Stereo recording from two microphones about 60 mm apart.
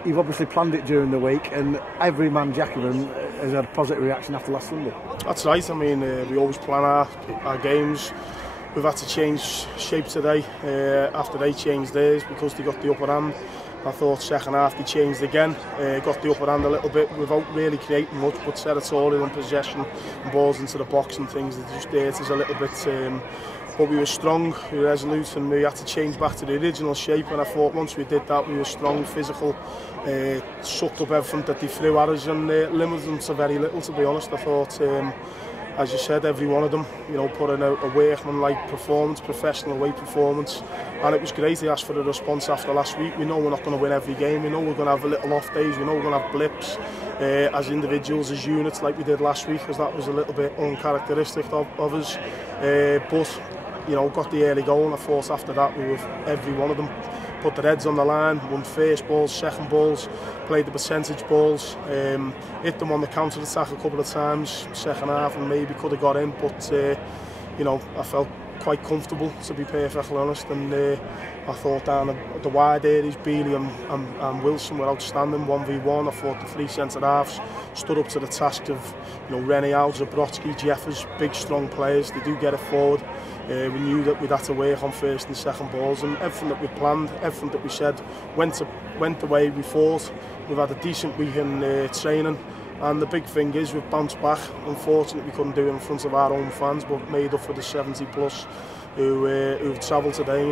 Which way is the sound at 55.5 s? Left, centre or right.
Centre.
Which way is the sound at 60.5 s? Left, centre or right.
Centre.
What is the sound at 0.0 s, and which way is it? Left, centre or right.
Speech, right.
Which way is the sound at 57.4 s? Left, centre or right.
Centre.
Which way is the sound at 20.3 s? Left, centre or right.
Centre.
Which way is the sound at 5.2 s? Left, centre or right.
Centre.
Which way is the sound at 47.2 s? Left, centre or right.
Centre.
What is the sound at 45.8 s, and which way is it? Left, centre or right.
A man's voice, right.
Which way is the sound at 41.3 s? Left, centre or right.
Centre.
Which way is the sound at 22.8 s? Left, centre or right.
Centre.